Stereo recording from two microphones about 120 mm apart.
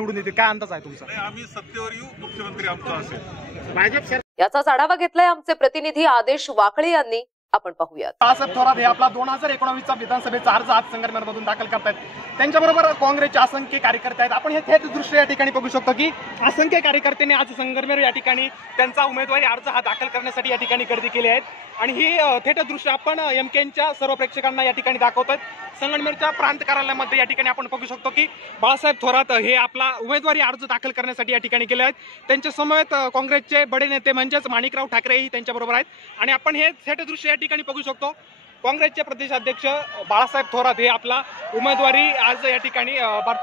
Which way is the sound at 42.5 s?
30° right (ahead or behind).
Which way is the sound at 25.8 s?
10° left (ahead or behind).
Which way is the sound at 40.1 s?
25° right (ahead or behind).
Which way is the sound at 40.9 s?
50° right (ahead or behind).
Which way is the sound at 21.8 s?
20° left (ahead or behind).